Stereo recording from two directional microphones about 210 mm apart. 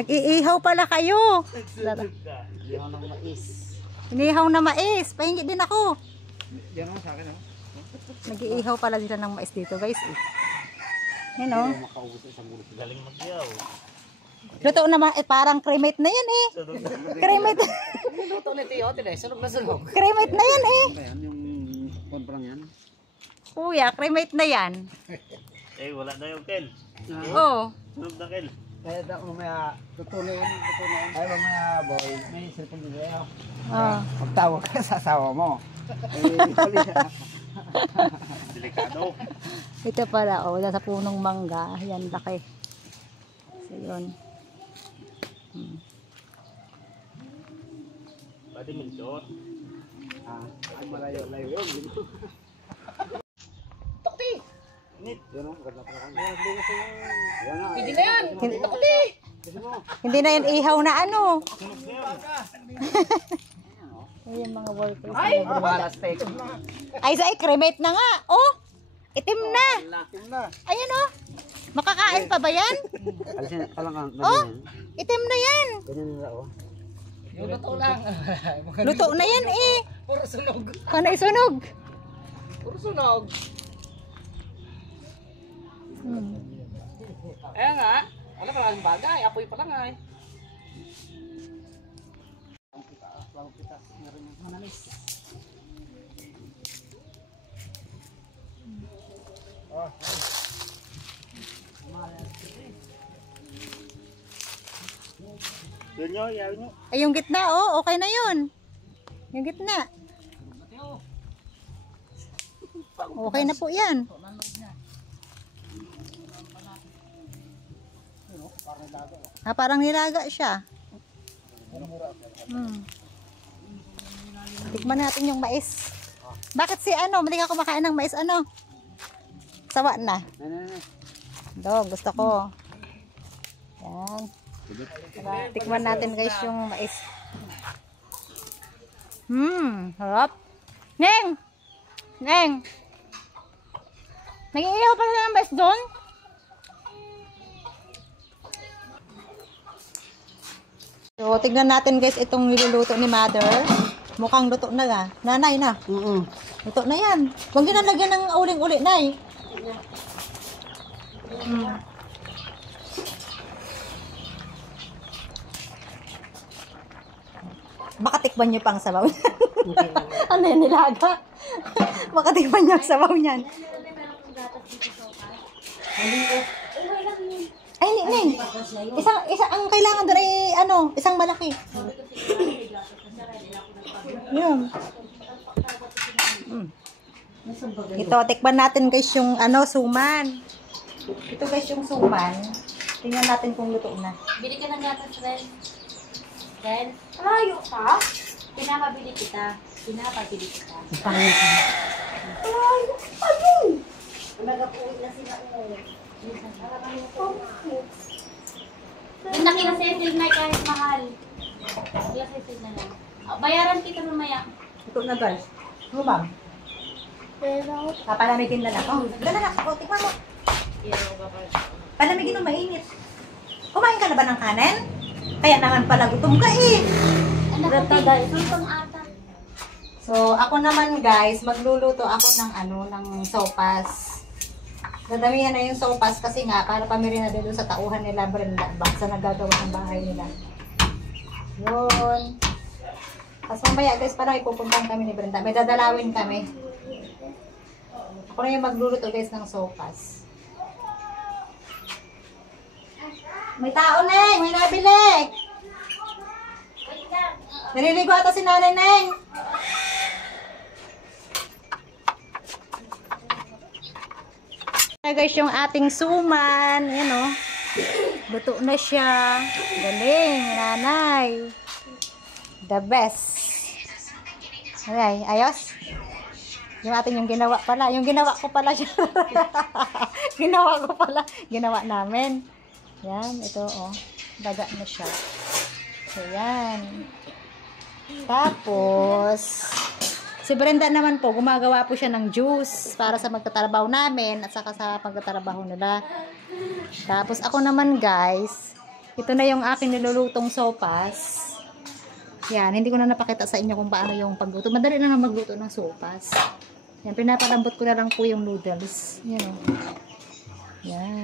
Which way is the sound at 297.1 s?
20° left (ahead or behind).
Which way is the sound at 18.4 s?
45° right (ahead or behind).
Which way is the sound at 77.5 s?
50° right (ahead or behind).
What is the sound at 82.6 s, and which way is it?
Speech, 50° right (ahead or behind).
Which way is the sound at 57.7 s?
45° right (ahead or behind).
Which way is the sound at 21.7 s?
50° right (ahead or behind).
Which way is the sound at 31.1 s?
25° right (ahead or behind).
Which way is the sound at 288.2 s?
10° left (ahead or behind).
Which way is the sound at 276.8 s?
10° left (ahead or behind).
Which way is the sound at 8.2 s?
15° left (ahead or behind).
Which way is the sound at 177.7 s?
20° right (ahead or behind).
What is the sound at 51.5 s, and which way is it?
Speech, 25° right (ahead or behind).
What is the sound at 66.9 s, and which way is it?
Speech, 5° left (ahead or behind).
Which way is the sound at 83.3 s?
25° right (ahead or behind).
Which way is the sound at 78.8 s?
30° left (ahead or behind).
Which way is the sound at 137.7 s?
10° right (ahead or behind).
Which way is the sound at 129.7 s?
15° left (ahead or behind).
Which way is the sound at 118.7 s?
25° left (ahead or behind).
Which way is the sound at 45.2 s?
50° right (ahead or behind).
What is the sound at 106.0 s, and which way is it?
Speech, 15° left (ahead or behind).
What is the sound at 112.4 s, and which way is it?
Whip, 5° right (ahead or behind).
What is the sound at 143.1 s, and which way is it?
Vehicle, 45° right (ahead or behind).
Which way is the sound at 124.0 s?
10° left (ahead or behind).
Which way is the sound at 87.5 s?
45° right (ahead or behind).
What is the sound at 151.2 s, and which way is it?
Speech, 15° right (ahead or behind).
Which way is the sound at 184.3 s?
15° right (ahead or behind).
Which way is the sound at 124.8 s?
15° left (ahead or behind).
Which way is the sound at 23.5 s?
5° right (ahead or behind).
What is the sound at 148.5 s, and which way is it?
Chicken, 10° left (ahead or behind).